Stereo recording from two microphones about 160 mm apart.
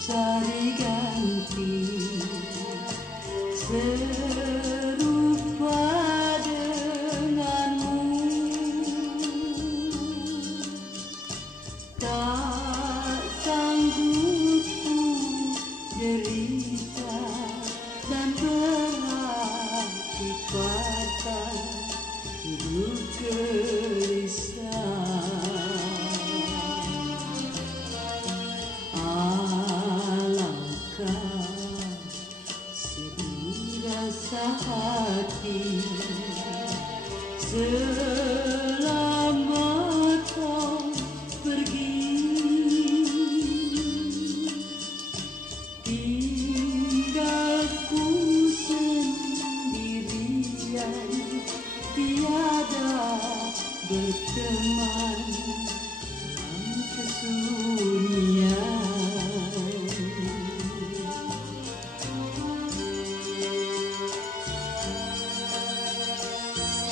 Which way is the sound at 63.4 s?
60° right (ahead or behind).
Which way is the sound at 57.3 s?
60° right (ahead or behind).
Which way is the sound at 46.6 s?
60° right (ahead or behind).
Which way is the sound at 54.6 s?
60° right (ahead or behind).